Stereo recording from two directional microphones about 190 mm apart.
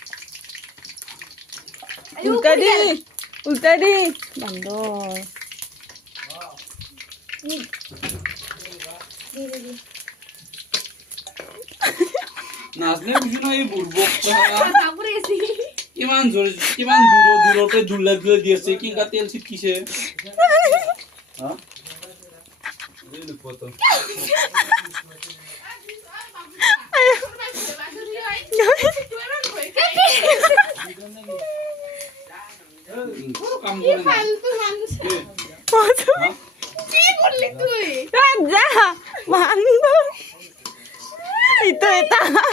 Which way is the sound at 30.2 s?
Centre (ahead or behind).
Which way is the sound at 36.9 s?
55° right (ahead or behind).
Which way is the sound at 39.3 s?
15° left (ahead or behind).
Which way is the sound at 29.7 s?
40° right (ahead or behind).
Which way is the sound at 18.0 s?
45° right (ahead or behind).